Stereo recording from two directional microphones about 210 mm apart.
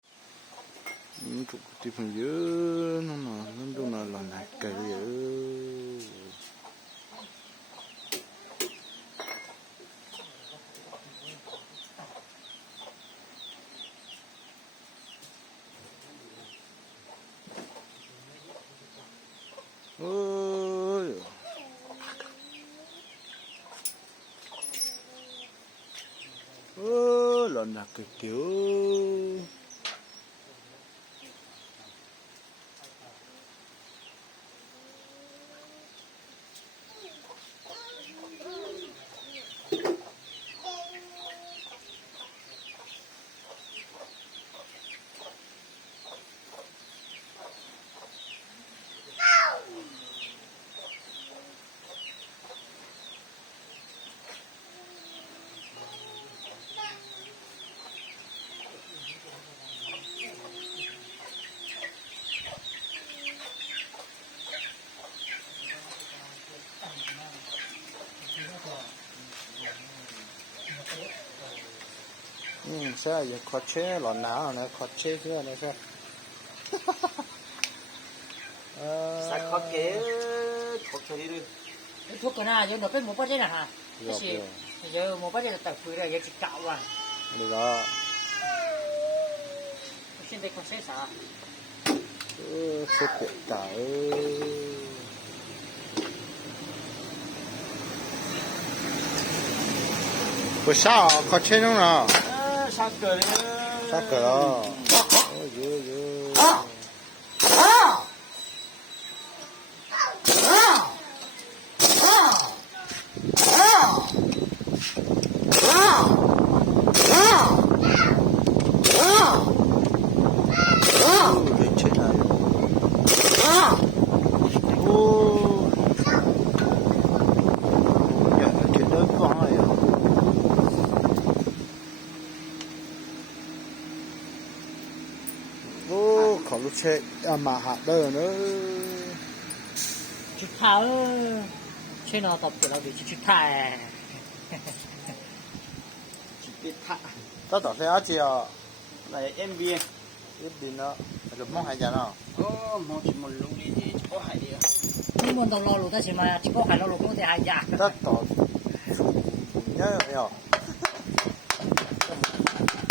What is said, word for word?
จุกที่ผมเยอะน้องๆนั่นดูน่าหล่อหลายไก่เยอะโอ้ยโอ้หล่อหนักเกี่ยวอืมใช่อย่าขอเช่หลอนหนาวนะขอเช่เชื่อนะใช่สักขอเช่ขอเช่ดิทุกคนน่ะยังหนูเป็นหมูป้าเจ้าฮะไม่ใช่ยังหมูป้าเจ้าตัดคุยเลยยังจะเก่าอ่ะนี่ก็现在ขอเช่啥เออสุดเก่า不下ขอเช่น้องนะ杀狗了，杀狗了！哦哟哟！啊啊啊ลูกเชะอามาหาเด้อเนอะชุดเท้าเช่นเราตบตัวเราดิชุดไทยชุดไทยต่อต่อเสียจีอ่ะไหนเอ็มบีเอ็มบีเนาะจะมองหายใจเนาะโอ้มองชิมมันลุงดีดีชิบหายดีอ่ะนี่มันต้องรอลุงได้ใช่ไหมชิบหายเราลุงต้องได้หายใจต่อต่อเนี่ยไม่เอา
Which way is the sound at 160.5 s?
Centre (ahead or behind).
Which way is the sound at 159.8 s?
10° left (ahead or behind).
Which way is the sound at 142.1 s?
40° left (ahead or behind).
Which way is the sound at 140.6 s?
30° left (ahead or behind).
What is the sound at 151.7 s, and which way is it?
Speech, centre (ahead or behind).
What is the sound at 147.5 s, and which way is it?
Speech, 10° left (ahead or behind).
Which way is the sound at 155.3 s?
40° left (ahead or behind).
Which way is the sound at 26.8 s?
10° left (ahead or behind).